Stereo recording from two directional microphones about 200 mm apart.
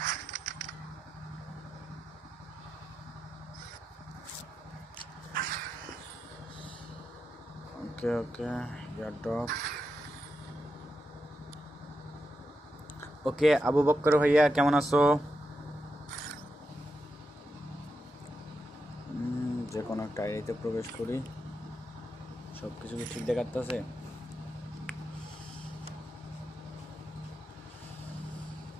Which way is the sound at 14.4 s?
5° right (ahead or behind).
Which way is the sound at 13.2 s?
Centre (ahead or behind).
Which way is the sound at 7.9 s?
5° left (ahead or behind).